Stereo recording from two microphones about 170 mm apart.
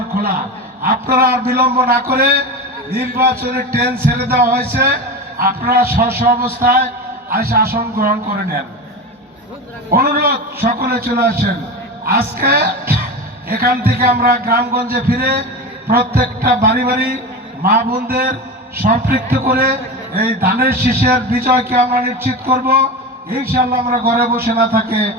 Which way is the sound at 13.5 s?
60° right (ahead or behind).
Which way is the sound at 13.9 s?
65° right (ahead or behind).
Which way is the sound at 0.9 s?
60° right (ahead or behind).